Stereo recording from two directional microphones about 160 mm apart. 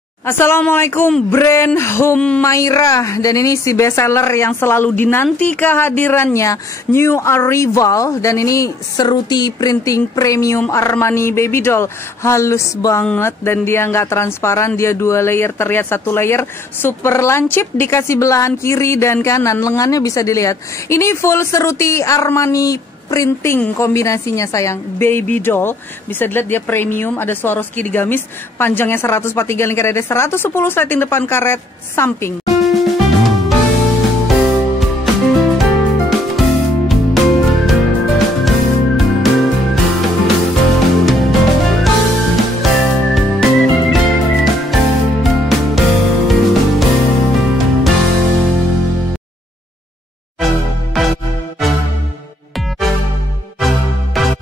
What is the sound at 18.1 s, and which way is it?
Speech, 20° left (ahead or behind).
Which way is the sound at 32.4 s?
Centre (ahead or behind).